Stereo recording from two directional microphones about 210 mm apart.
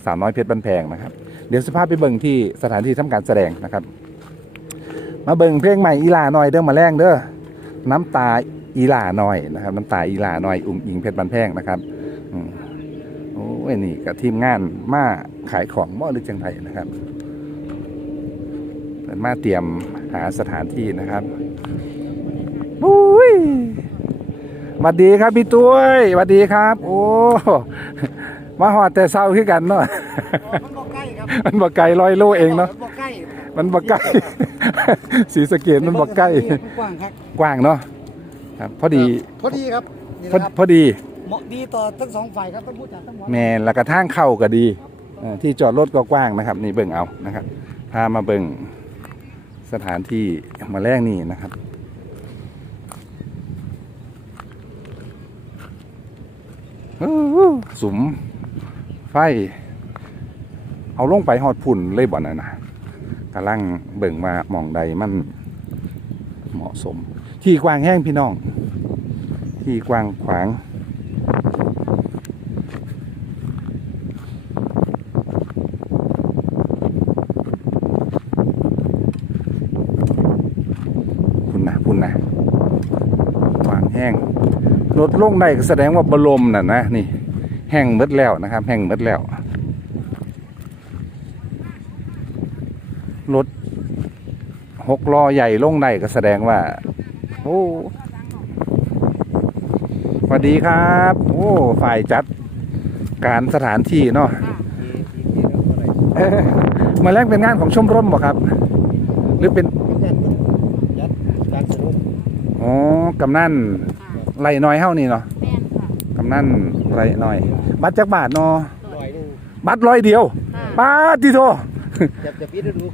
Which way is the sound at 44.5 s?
20° right (ahead or behind).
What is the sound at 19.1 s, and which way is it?
Speech, 5° right (ahead or behind).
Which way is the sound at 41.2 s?
30° left (ahead or behind).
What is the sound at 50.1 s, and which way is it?
Speech, 10° right (ahead or behind).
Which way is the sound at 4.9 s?
15° right (ahead or behind).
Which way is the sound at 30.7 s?
Centre (ahead or behind).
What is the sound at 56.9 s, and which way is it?
Dog, 5° right (ahead or behind).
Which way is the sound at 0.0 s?
10° right (ahead or behind).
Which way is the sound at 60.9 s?
10° right (ahead or behind).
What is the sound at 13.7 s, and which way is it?
Speech, 10° right (ahead or behind).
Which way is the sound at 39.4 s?
50° left (ahead or behind).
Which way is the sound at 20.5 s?
10° right (ahead or behind).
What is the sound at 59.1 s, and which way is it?
Speech, 5° right (ahead or behind).